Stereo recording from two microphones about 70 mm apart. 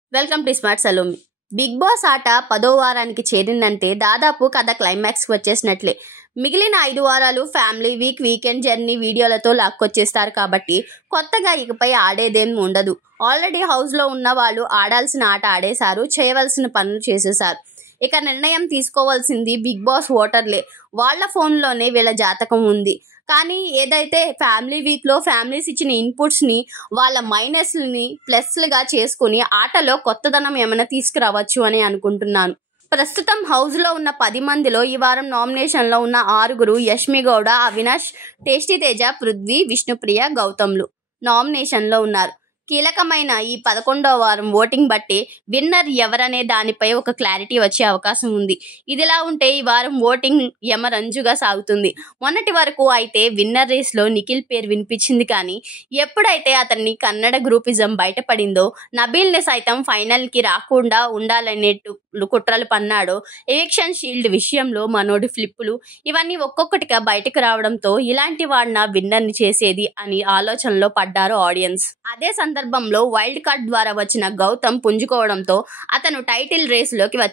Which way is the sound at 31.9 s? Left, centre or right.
Right.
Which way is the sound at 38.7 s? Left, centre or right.
Right.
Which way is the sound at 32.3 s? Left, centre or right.
Right.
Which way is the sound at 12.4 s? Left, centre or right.
Right.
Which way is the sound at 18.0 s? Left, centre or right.
Right.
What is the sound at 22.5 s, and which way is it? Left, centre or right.
Speech, right.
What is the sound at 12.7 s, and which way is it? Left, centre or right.
A woman's voice, right.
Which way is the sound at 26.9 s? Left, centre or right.
Right.